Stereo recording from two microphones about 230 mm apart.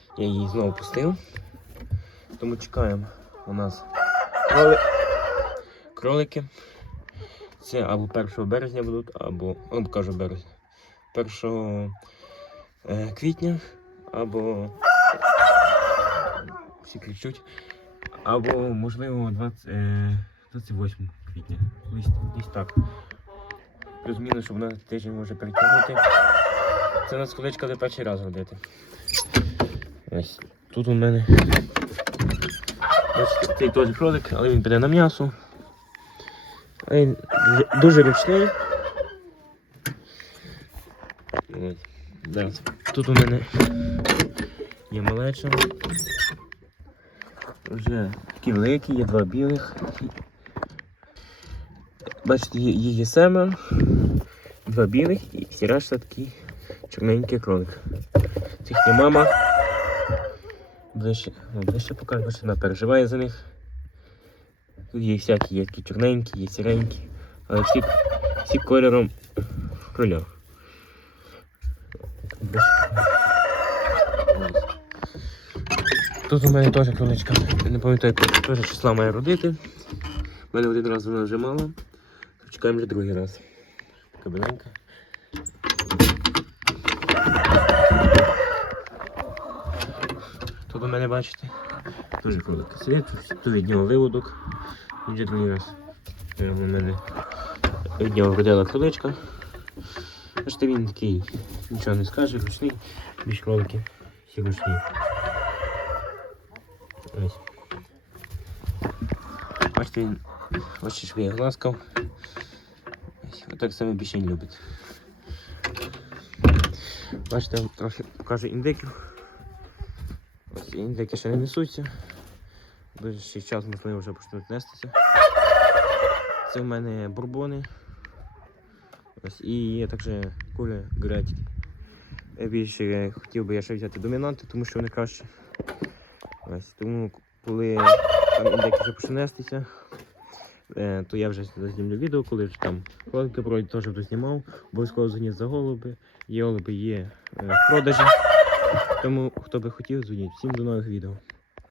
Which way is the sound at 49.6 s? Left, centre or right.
Left.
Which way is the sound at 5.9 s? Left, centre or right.
Centre.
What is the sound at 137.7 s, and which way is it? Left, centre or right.
Fowl, centre.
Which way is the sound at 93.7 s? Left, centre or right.
Left.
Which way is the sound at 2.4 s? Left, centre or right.
Centre.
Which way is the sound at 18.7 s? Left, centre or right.
Centre.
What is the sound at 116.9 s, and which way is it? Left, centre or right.
Computer keyboard, right.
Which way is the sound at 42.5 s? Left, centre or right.
Centre.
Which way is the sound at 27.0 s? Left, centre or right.
Centre.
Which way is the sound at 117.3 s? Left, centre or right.
Right.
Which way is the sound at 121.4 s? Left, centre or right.
Right.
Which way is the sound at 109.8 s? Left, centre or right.
Centre.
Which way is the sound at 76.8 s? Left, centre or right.
Right.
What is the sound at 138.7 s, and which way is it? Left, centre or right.
Speech, centre.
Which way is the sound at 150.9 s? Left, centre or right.
Right.